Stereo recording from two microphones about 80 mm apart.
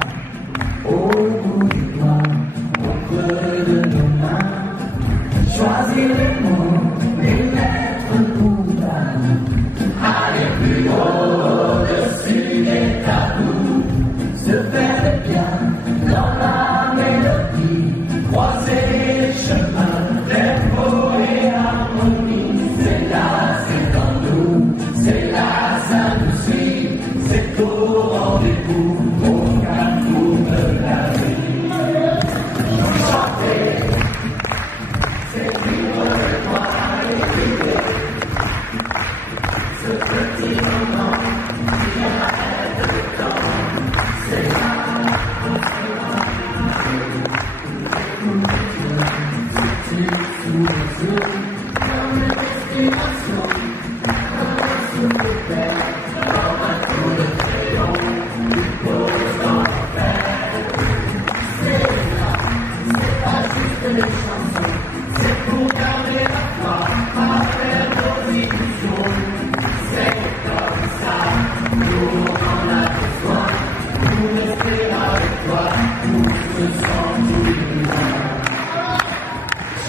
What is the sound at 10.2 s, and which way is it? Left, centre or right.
Choir, left.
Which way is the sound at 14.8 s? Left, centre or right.
Left.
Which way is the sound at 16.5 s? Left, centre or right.
Left.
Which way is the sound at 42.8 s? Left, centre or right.
Left.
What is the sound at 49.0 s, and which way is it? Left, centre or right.
Music, left.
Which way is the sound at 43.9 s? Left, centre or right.
Left.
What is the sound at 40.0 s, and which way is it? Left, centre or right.
Music, left.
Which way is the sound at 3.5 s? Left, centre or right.
Left.